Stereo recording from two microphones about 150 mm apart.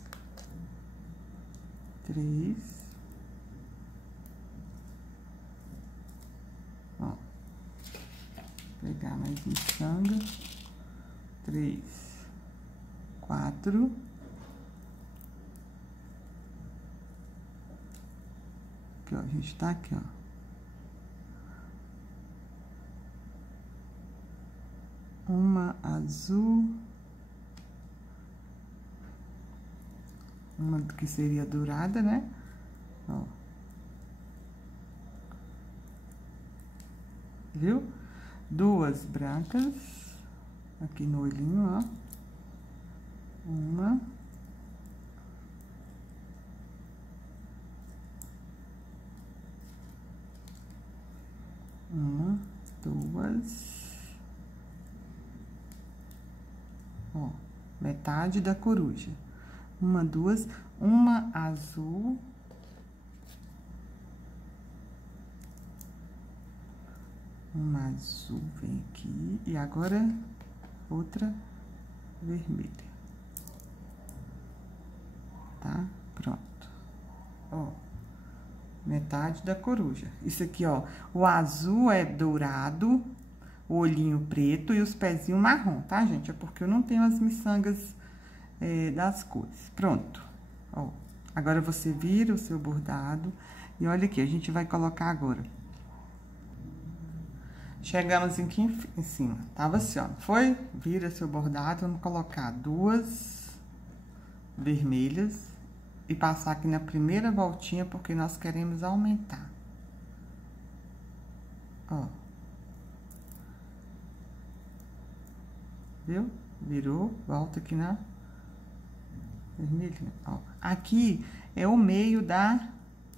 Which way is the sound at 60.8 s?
5° right (ahead or behind).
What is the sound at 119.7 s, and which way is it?
Speech, 10° right (ahead or behind).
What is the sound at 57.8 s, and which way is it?
Speech, 10° right (ahead or behind).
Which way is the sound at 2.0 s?
15° right (ahead or behind).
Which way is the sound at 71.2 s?
15° right (ahead or behind).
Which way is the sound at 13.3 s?
20° right (ahead or behind).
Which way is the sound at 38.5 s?
20° left (ahead or behind).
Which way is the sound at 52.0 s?
20° right (ahead or behind).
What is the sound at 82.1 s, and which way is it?
Speech, 15° right (ahead or behind).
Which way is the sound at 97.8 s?
5° right (ahead or behind).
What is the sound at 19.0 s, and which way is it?
Speech, 20° right (ahead or behind).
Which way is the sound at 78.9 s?
5° right (ahead or behind).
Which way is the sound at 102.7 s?
10° left (ahead or behind).